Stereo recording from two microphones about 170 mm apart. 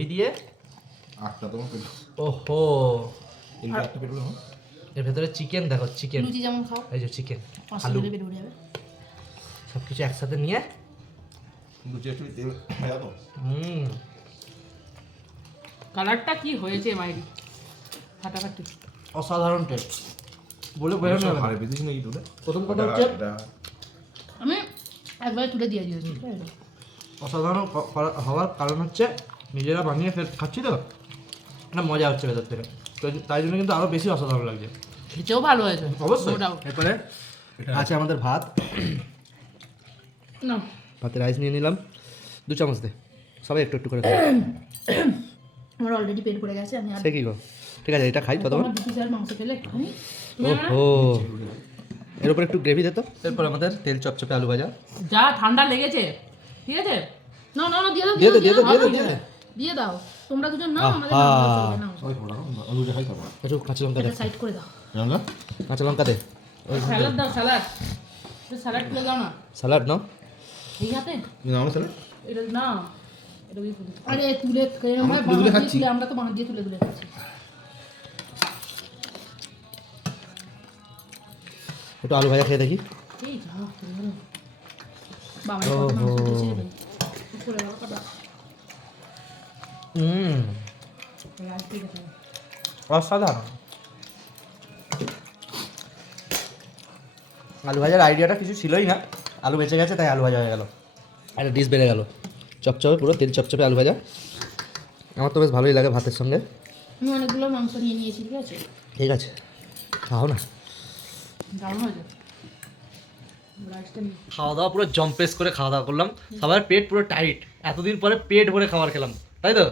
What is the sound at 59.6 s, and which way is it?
Speech, 5° left (ahead or behind).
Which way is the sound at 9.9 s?
10° left (ahead or behind).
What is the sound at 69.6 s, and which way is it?
Speech, 35° left (ahead or behind).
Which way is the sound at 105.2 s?
25° left (ahead or behind).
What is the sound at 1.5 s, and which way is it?
Speech, centre (ahead or behind).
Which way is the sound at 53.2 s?
30° left (ahead or behind).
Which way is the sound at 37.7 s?
10° left (ahead or behind).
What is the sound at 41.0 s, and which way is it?
Speech, 15° left (ahead or behind).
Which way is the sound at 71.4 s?
65° left (ahead or behind).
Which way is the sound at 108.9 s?
20° left (ahead or behind).